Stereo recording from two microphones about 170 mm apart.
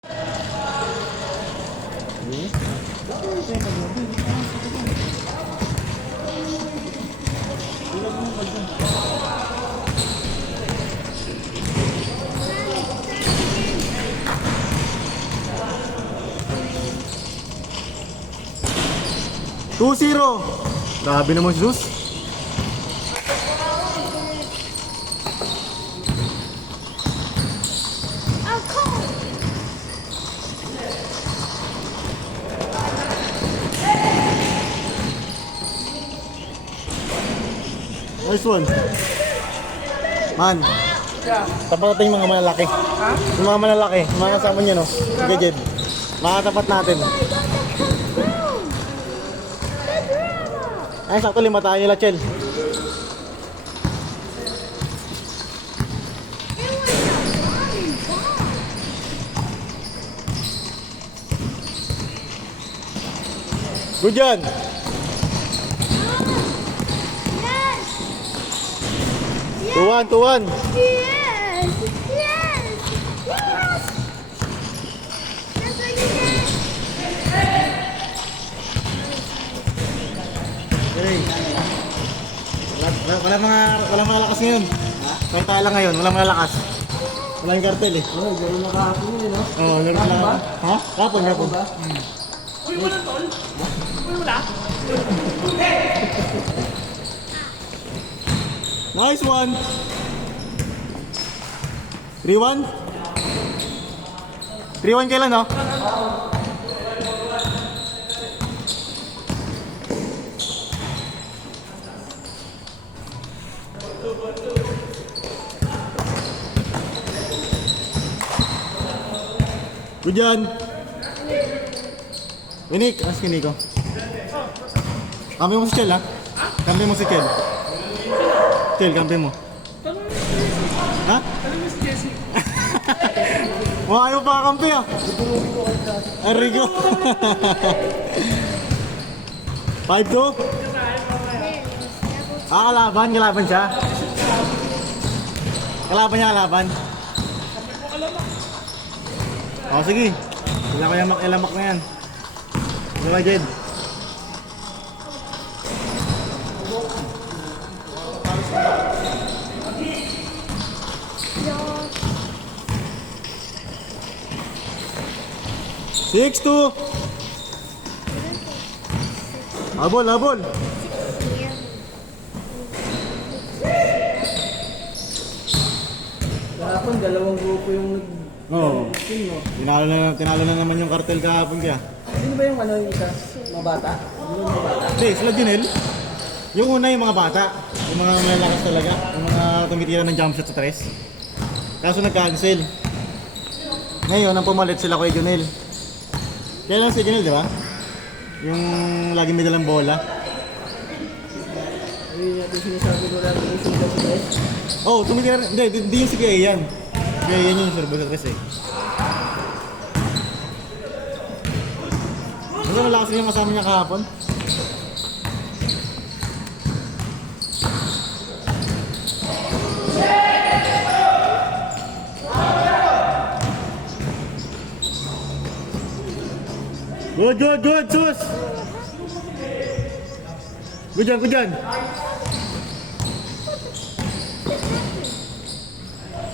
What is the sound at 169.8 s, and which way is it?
A man's voice, 25° left (ahead or behind).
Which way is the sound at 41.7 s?
35° right (ahead or behind).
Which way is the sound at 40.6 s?
50° left (ahead or behind).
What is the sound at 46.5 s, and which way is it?
Speech, 15° right (ahead or behind).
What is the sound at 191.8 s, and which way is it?
Speech, 50° right (ahead or behind).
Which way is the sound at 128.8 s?
50° right (ahead or behind).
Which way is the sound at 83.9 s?
40° left (ahead or behind).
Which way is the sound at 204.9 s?
45° right (ahead or behind).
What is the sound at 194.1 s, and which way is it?
Speech, 25° right (ahead or behind).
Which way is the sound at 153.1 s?
70° right (ahead or behind).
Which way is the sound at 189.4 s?
40° right (ahead or behind).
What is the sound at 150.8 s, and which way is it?
Speech, 65° right (ahead or behind).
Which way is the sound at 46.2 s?
Centre (ahead or behind).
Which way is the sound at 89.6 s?
55° right (ahead or behind).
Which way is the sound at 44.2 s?
15° left (ahead or behind).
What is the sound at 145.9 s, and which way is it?
Speech, 40° right (ahead or behind).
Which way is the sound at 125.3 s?
30° right (ahead or behind).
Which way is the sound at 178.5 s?
35° right (ahead or behind).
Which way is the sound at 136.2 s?
40° left (ahead or behind).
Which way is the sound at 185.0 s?
50° right (ahead or behind).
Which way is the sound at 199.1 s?
45° left (ahead or behind).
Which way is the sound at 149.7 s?
55° right (ahead or behind).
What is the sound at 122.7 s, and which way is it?
A man's voice, 40° left (ahead or behind).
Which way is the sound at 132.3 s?
55° right (ahead or behind).